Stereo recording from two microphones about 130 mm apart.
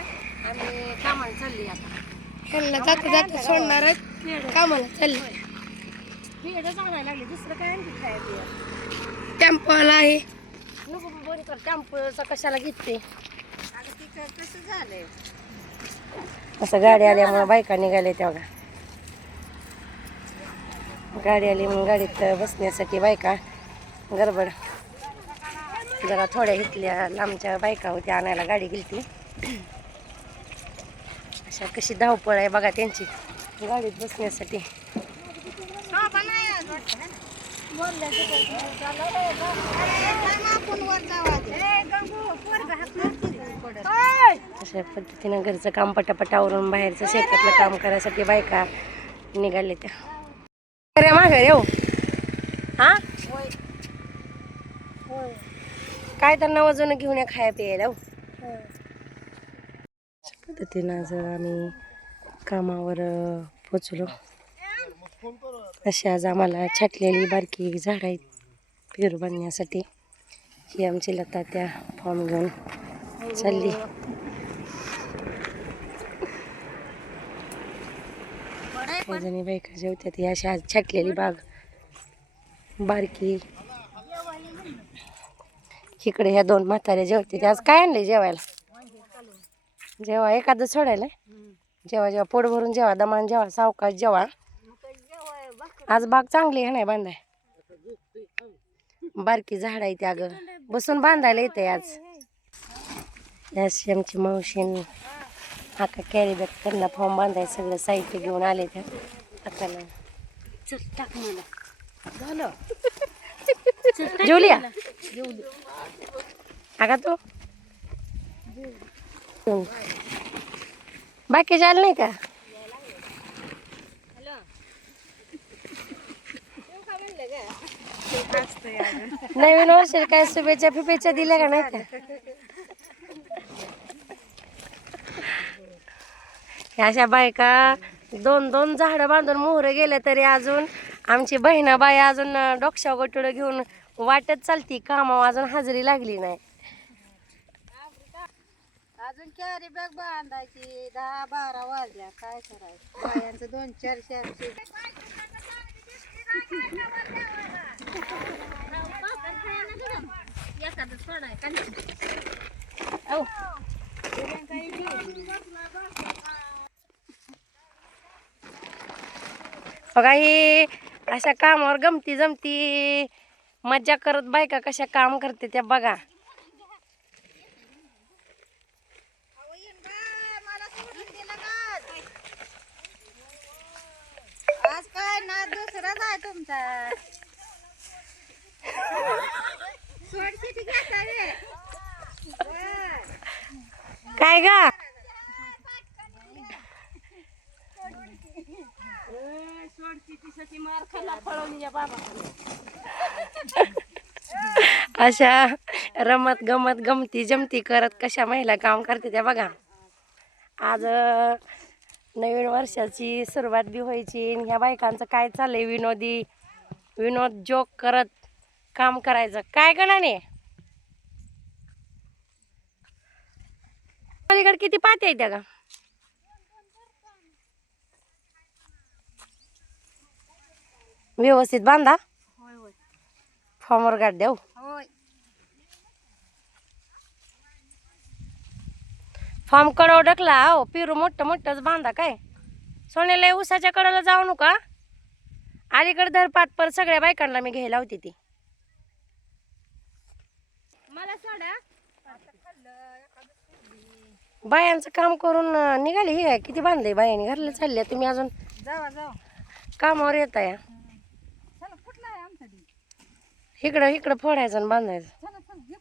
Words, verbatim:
आणि कामाला चालली आता. ह्यांना जाता जाता सोडणार आहेत, कामाला चालली. पेढच आणायला लागले, दुसरं काय आणखी खायला. टेम्पो आला आहे. नको बरी कर, टेम्पोचा कशाला घेते. कसं झालंय असं गाडी आल्यामुळे बायका निघाले. तेव्हा गाडी आली म्हणून गाडीत बसण्यासाठी बायका गडबड. जरा थोड्या इथल्या लांबच्या बायका होत्या, आणायला गाडी गेलती. अशा कशी धावपळ आहे बघा त्यांची गाडीत बसण्यासाठी. अशा पद्धतीनं घरचं काम पटापटावरून बाहेरचं शेतातलं काम करायसाठी बायका निघाले. त्या अरे माघारी येऊ. हा काय तर नवजून घेऊन या खाया प्यायला. अशा पद्धतीनं आज आम्ही कामावर पोचलो. अशी आज आम्हाला छाटलेली बारकी झाड आहेत पेरू बांधण्यासाठी. ही आमची लता त्या फॉर्म घेऊन चालली. काही जणी बायका जेवतात. ही अशी आज छाटलेली बाग बारकी. इकडे ह्या दोन म्हाताऱ्या जेवतात. आज काय आणले जेवायला? जेव्हा एखादं सोडायला जेव्हा जेव्हा पोट भरून जेव्हा दमान जेव्हा सावकाश जेव्हा. आज बाग चांगली आहे नाही बांधाय. बारकी झाड आहे त्या ग बसून बांधायला येते. आज अशी आमची मावशीन आका कॅरी बॅग त्यांना फॉर्म बांधाय सगळं साहित्य घेऊन आले. त्या आकाला चल टाक मला झालं. जेवली आका तू? बाकी जायला नाही का? नवीन वर्षाला काय शुभेच्छा फिपेच्छा दिल्या का नाही का? अशा बायका दोन दोन झाडं बांधून मोहरे गेले तरी अजून आमची बहिणाबाई अजून डोक्या गोटुडं घेऊन वाटत चालती. कामावर अजून हजेरी लागली नाही. अजून कॅरी बॅग बांधायची. दहा बारा वाजल्या काय करायचं. बायांचं दोन चार चारशे. बघा ही अशा कामावर गमती जमती मज्जा करत बायका कशा काम करते त्या बघा. आज काय ना दुसरा काय तुमचा काय गा अशा रमत गमत गमती जमती करत कशा महिला काम करते त्या बघा. आज नवीन वर्षाची सुरुवात बी व्हायची. ह्या बायकांचं काय चाललंय विनोदी विनोद जोक करत काम करायचं. काय गणाने पलीकडे किती पाते आहेत त्या का? व्यवस्थित बांधा. फॉर्मवर गाठ द्या. फॉर्म कडव ढकला. हो पिरू मोठं मोठंच बांधा. काय सोन्याला उसाच्या कडेला जाऊ नका. अलीकडे धर पात पर सगळ्या बायकांना मी घ्यायला होती ती. मला सोडा. बायांचं काम करून निघाली. हे किती बांधले बायांनी घरला चालल्या. तुम्ही अजून जावा जावा कामावर येत आहे. इकडं इकडं फोडायचं आणि बांधायचं.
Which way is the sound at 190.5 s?
15° right (ahead or behind).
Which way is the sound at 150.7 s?
Centre (ahead or behind).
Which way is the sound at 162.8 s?
30° right (ahead or behind).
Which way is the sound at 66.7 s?
5° left (ahead or behind).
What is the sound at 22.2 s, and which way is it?
Speech, 5° right (ahead or behind).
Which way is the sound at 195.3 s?
40° left (ahead or behind).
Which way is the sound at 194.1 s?
20° right (ahead or behind).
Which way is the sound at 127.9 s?
30° right (ahead or behind).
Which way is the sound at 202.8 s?
10° right (ahead or behind).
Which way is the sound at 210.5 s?
20° right (ahead or behind).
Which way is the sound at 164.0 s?
Centre (ahead or behind).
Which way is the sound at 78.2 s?
20° right (ahead or behind).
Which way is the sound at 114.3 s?
5° right (ahead or behind).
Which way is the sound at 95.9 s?
15° left (ahead or behind).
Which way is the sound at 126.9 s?
90° right.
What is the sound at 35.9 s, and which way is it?
Vehicle, 60° left (ahead or behind).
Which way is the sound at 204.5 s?
Centre (ahead or behind).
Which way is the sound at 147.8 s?
25° right (ahead or behind).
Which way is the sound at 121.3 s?
10° right (ahead or behind).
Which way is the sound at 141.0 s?
Centre (ahead or behind).